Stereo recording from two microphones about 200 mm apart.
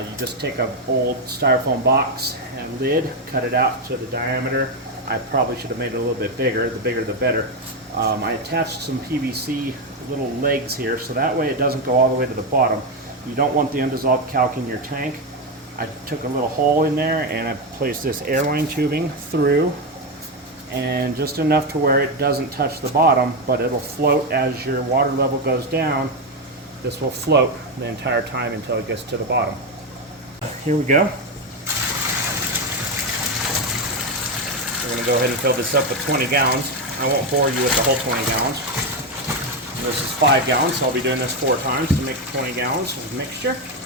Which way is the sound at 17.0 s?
50° right (ahead or behind).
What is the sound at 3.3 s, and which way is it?
Speech, 55° right (ahead or behind).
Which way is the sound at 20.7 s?
55° right (ahead or behind).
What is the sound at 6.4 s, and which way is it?
Speech, 55° right (ahead or behind).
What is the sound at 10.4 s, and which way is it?
Speech, 45° right (ahead or behind).